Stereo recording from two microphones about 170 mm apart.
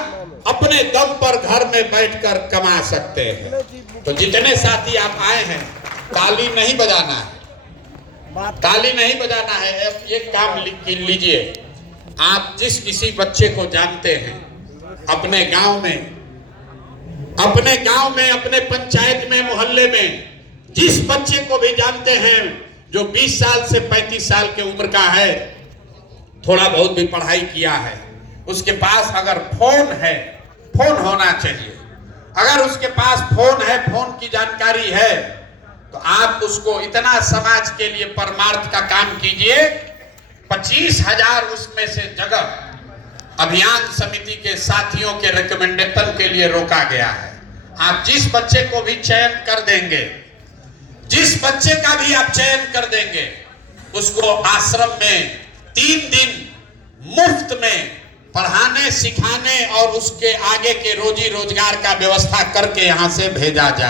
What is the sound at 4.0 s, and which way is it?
A man's voice, 25° left (ahead or behind).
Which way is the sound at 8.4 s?
60° left (ahead or behind).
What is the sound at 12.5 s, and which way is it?
A man's voice, 25° right (ahead or behind).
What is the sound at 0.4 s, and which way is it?
A man's voice, 40° right (ahead or behind).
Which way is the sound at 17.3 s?
30° right (ahead or behind).